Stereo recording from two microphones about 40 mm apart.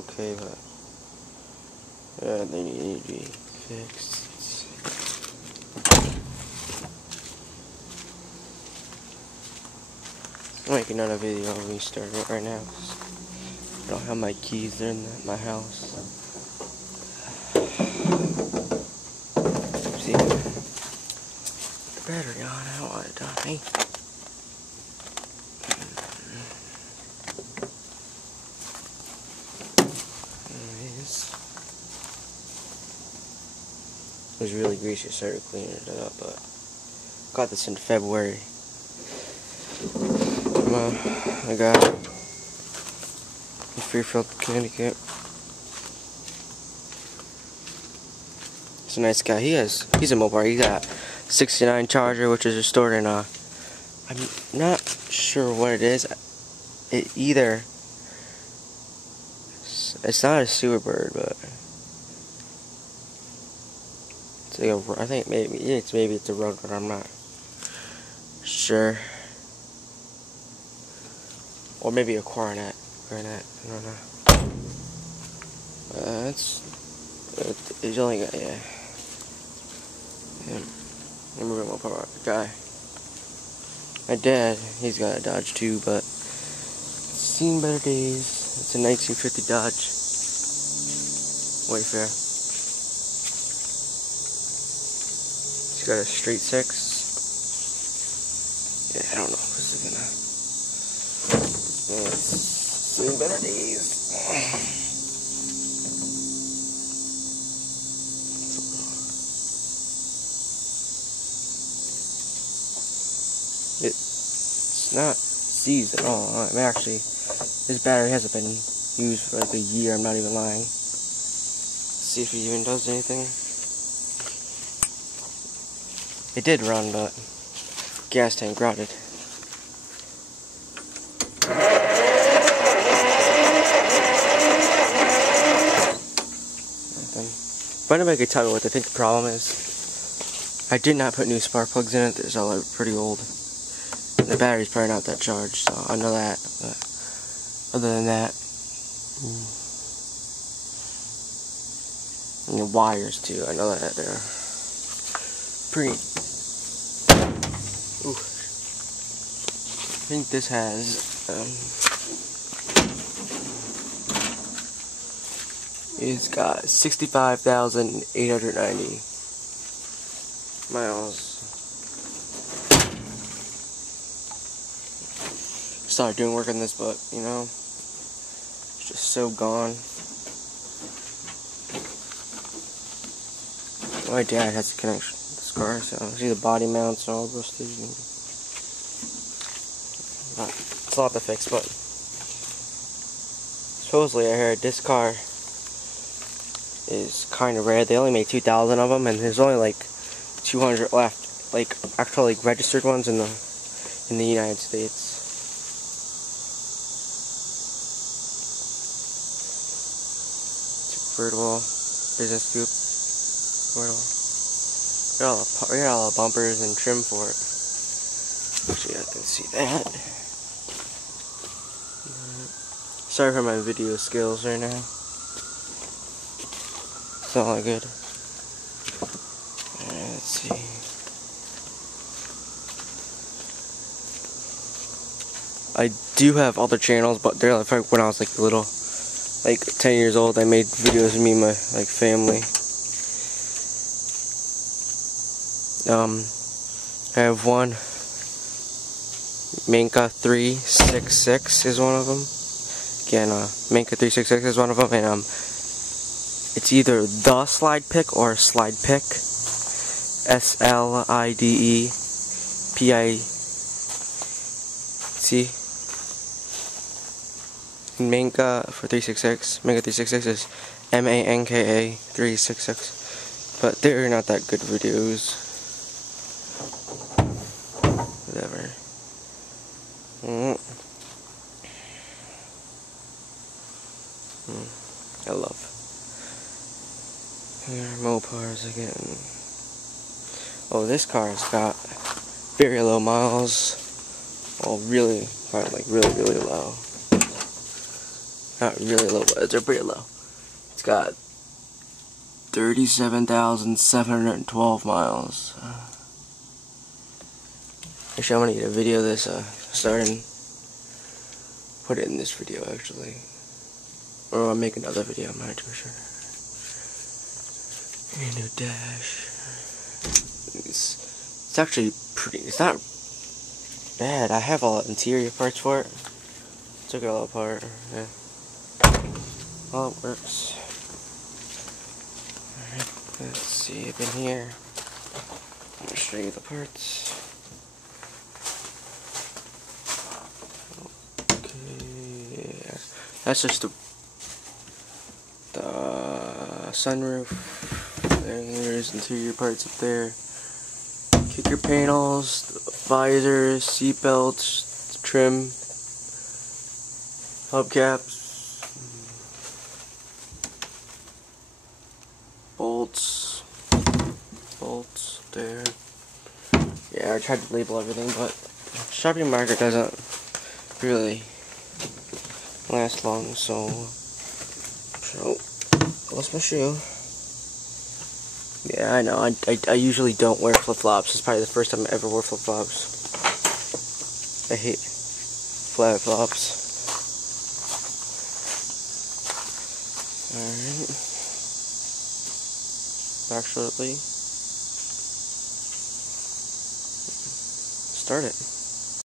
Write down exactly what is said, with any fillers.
Okay, but yeah, they need to be fixed. I'm making another video. I'll restart it right now. I don't have my keys. They're in my house. See, the battery on. I don't want it to die. It was really greasy. I started cleaning it up, but got this in February. Come on, I got a Free-Filled candy kit. He's a nice guy. He has. He's a Mopar. He got sixty-nine Charger, which is restored in a. I'm not sure what it is. It either. It's not a Superbird, but. It's like a, I think maybe it's maybe it's a Road, but I'm not sure. Or maybe a Coronet. Coronet. I don't know. Uh, it's it's only got yeah. yeah. I'm moving my power guy. My dad, he's got a Dodge too, but it's seen better days. It's a nineteen fifty Dodge Wayfarer. It's got a straight six. Yeah, I don't know if this is gonna. Yeah, it's seen better days. It's not seized at all. I mean, actually, this battery hasn't been used for like a year. I'm not even lying. Let's see if it even does anything. It did run, but gas tank rotted. Nothing. But anybody could tell me what they think the problem is. I did not put new spark plugs in it. It's all like pretty old. The battery's probably not that charged, so I know that. But other than that, and the wires too. I know that they're pretty. Ooh. I think this has um, it's got sixty-five thousand eight hundred ninety miles. Started doing work on this, but you know, it's just so gone. My dad has a connection to this car, so see the body mounts and all rusted. It's a lot to fix, but supposedly I heard this car is kind of rare. They only make two thousand of them, and there's only like two hundred left, like actual like registered ones in the in the United States. Birdwall, business scoop, Birdwall. We got all the, we got all the bumpers and trim for it. Actually, I can see that. Sorry for my video skills right now. It's all good. Right, let's see. I do have other channels, but they're like when I was like little. Like ten years old, I made videos of me and my like family. Um, I have one. Minka three six six is one of them. Again, uh, Minka three six six is one of them, and um, it's either the Slide Pick or Slide Pick. S L I D E P I C. Minka for three six six. Minka three six six is M A N K A three six six. But they're not that good videos. Whatever. Mm. Mm. I love. Here, Mopars again. Oh, this car's got very low miles. Oh, really, like really, really low. Not really low, but they're pretty low. It's got thirty-seven thousand seven hundred twelve miles. Actually, I'm gonna get a video of this uh, starting. Put it in this video, actually. Or I'll make another video, I'm not too sure. A new dash. It's, it's actually pretty, it's not bad. I have all the interior parts for it. Took it all apart, yeah. All it works. Alright, let's see up in here. I'm gonna show you the parts. Okay, yeah. That's just the, the sunroof. And there's interior parts up there. Kicker panels, the visors, seat belts, trim, hubcaps. Bolts, bolts there. Yeah, I tried to label everything, but Sharpie marker doesn't really last long, so. So, lost my shoe. Yeah, I know. I, I, I usually don't wear flip flops. It's probably the first time I ever wore flip flops. I hate flat flops. Alright. Back shortly. Start it.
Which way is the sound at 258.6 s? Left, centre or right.
Left.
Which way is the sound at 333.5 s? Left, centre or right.
Left.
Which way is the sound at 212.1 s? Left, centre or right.
Centre.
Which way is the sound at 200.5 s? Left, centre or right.
Left.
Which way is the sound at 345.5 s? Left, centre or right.
Centre.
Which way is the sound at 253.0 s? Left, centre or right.
Centre.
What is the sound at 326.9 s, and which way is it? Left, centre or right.
Speech, centre.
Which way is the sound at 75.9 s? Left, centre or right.
Right.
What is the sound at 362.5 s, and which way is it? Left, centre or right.
Mechanisms, centre.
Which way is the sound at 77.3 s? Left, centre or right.
Centre.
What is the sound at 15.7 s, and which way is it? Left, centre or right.
Drawer open or close, left.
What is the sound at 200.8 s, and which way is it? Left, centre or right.
Speech, centre.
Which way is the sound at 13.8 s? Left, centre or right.
Left.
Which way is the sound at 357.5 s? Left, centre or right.
Left.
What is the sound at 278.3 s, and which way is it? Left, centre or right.
Cricket, left.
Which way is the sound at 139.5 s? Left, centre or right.
Centre.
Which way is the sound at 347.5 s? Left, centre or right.
Centre.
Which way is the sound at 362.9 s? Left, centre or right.
Centre.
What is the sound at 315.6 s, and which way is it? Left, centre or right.
Speech, left.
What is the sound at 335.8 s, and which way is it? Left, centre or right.
Speech, centre.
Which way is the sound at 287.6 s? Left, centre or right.
Centre.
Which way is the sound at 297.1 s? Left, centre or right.
Left.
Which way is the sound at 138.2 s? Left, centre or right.
Right.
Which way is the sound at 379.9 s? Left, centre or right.
Left.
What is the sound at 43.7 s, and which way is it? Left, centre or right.
Speech, centre.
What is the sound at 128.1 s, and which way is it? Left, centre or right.
Speech, left.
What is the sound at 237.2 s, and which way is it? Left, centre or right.
Speech, centre.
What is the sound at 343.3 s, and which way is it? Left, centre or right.
Speech, left.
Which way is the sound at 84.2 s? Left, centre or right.
Right.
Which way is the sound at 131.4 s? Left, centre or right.
Centre.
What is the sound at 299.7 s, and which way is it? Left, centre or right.
Speech, left.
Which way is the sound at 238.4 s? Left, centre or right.
Left.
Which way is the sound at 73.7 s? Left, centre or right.
Left.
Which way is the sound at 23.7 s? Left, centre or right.
Centre.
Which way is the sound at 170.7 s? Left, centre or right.
Centre.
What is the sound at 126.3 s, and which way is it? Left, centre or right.
Speech, centre.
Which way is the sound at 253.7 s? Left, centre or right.
Left.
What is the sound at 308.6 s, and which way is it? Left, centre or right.
Speech, centre.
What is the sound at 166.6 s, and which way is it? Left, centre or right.
Speech, left.